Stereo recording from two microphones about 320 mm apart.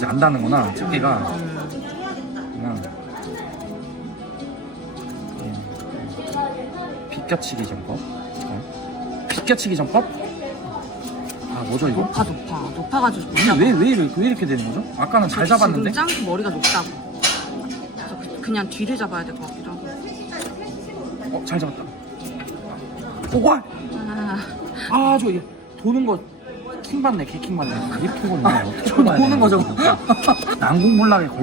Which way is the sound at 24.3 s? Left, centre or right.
Centre.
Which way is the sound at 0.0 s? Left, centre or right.
Right.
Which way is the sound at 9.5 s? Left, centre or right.
Right.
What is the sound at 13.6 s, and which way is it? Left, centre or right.
Speech, right.